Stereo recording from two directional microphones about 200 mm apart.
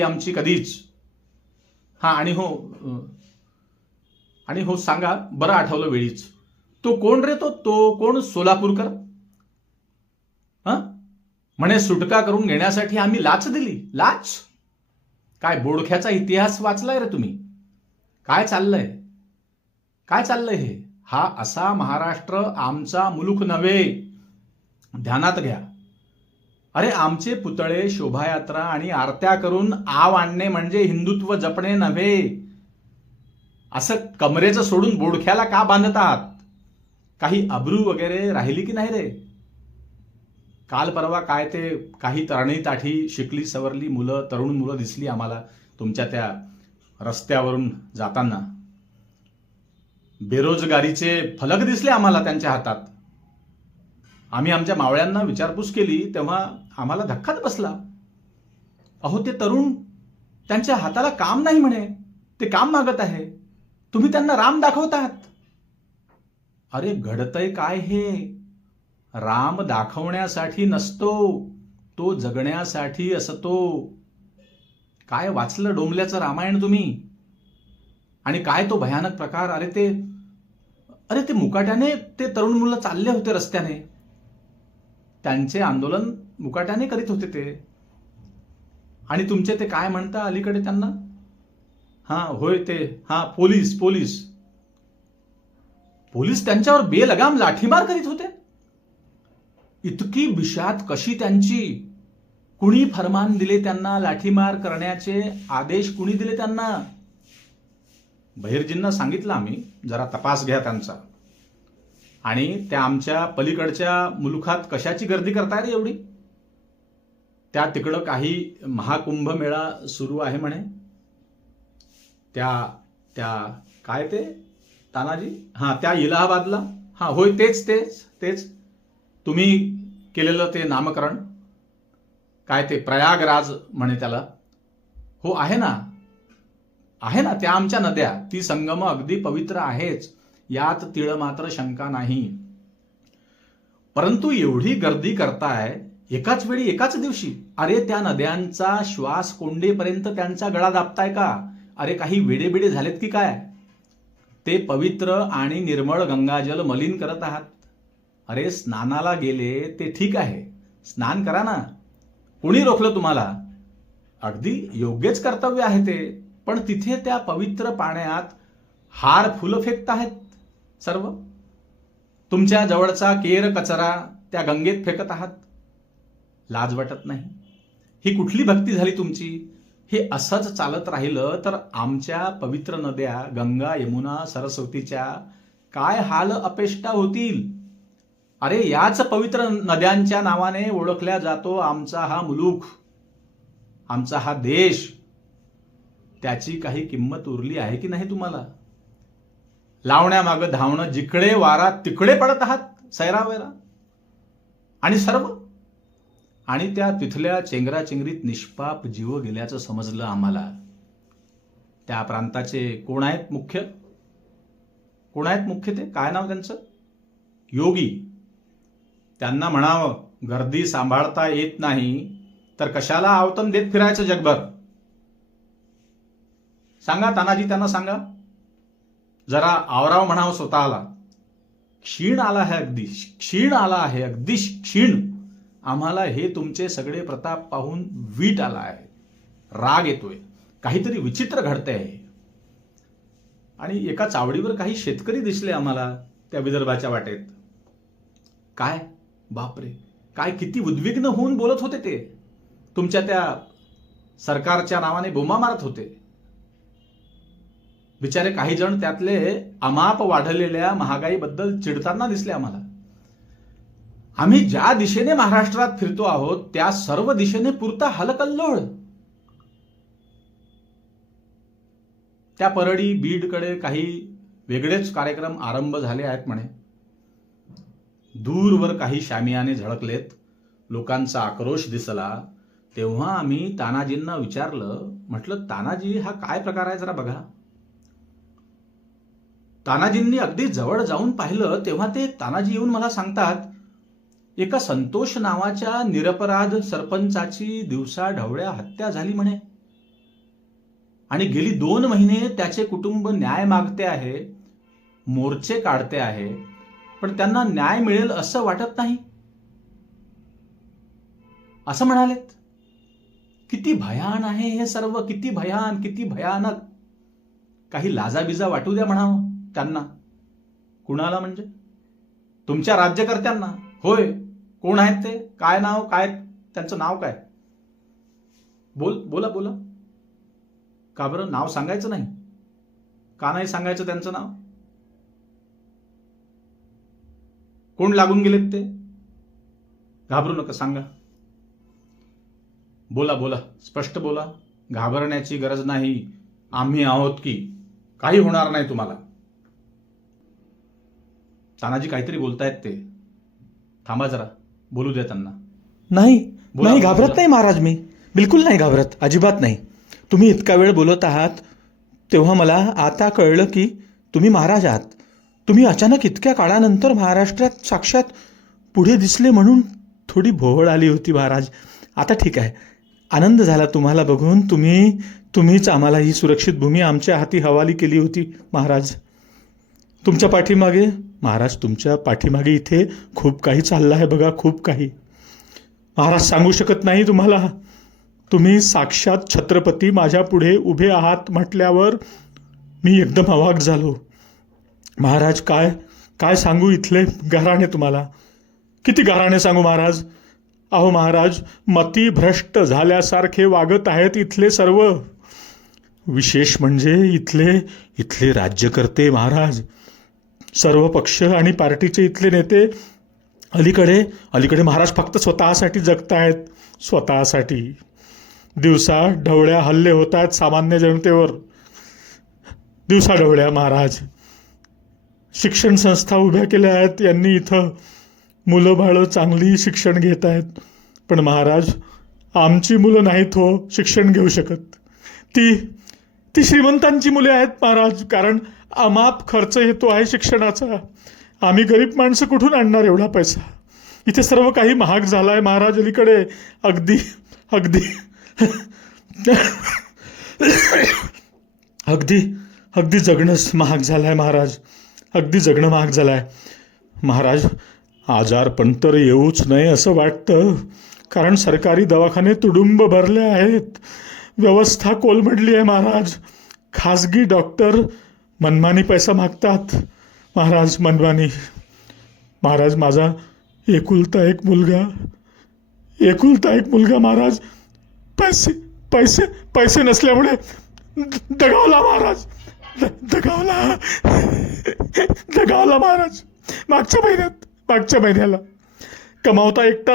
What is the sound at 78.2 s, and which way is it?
Speech, 10° left (ahead or behind).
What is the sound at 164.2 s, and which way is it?
Speech, 10° left (ahead or behind).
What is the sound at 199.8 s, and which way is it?
A man's voice, 10° left (ahead or behind).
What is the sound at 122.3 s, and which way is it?
A man's voice, 10° left (ahead or behind).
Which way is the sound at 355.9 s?
20° left (ahead or behind).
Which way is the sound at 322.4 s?
10° left (ahead or behind).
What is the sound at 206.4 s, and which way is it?
A man's voice, 10° left (ahead or behind).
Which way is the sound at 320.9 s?
5° left (ahead or behind).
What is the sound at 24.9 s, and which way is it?
Speech, 10° left (ahead or behind).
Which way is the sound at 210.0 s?
10° left (ahead or behind).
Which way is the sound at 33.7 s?
10° left (ahead or behind).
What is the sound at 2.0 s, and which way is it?
Speech, 10° left (ahead or behind).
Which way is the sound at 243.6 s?
10° left (ahead or behind).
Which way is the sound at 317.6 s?
10° left (ahead or behind).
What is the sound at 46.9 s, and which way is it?
A man's voice, 10° left (ahead or behind).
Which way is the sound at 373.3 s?
30° left (ahead or behind).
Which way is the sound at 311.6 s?
10° left (ahead or behind).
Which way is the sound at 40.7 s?
10° left (ahead or behind).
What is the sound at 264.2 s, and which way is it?
Speech, 10° left (ahead or behind).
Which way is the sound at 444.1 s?
35° left (ahead or behind).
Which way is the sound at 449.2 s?
40° left (ahead or behind).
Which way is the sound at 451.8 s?
35° left (ahead or behind).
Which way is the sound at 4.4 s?
5° left (ahead or behind).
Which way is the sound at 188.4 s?
10° left (ahead or behind).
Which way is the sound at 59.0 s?
10° left (ahead or behind).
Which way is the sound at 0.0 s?
10° left (ahead or behind).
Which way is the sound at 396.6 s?
35° left (ahead or behind).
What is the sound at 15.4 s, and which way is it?
Speech, 10° left (ahead or behind).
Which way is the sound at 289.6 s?
10° left (ahead or behind).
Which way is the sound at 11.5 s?
5° left (ahead or behind).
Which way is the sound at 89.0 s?
10° left (ahead or behind).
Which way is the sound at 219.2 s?
10° left (ahead or behind).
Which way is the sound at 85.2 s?
10° left (ahead or behind).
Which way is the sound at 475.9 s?
40° left (ahead or behind).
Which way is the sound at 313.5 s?
10° left (ahead or behind).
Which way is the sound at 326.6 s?
10° left (ahead or behind).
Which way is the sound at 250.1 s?
10° left (ahead or behind).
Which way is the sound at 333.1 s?
10° left (ahead or behind).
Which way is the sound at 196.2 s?
10° left (ahead or behind).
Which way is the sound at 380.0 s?
30° left (ahead or behind).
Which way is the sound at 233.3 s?
10° left (ahead or behind).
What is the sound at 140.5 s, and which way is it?
Speech, 10° left (ahead or behind).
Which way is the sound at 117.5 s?
10° left (ahead or behind).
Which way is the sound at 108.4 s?
5° left (ahead or behind).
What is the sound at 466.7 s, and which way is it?
Speech, 40° left (ahead or behind).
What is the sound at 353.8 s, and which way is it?
A man's voice, 5° left (ahead or behind).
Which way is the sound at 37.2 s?
10° left (ahead or behind).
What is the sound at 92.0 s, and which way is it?
Speech, 10° left (ahead or behind).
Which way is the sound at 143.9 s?
10° left (ahead or behind).